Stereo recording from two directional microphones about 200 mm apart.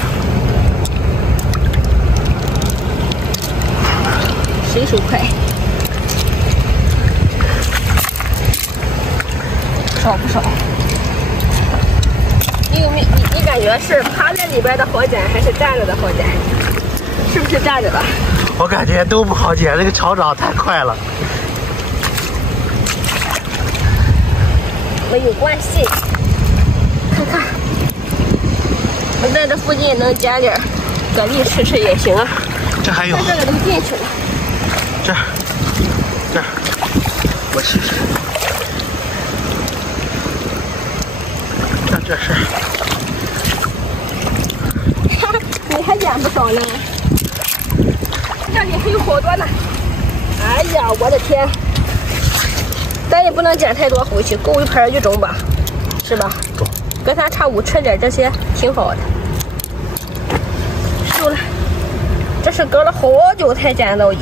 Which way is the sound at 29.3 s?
20° right (ahead or behind).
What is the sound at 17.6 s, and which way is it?
Speech, centre (ahead or behind).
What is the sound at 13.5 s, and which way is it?
Speech, 5° right (ahead or behind).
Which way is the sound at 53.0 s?
15° right (ahead or behind).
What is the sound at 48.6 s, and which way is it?
Speech, centre (ahead or behind).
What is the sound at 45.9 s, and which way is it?
Speech, 15° right (ahead or behind).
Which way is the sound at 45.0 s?
25° right (ahead or behind).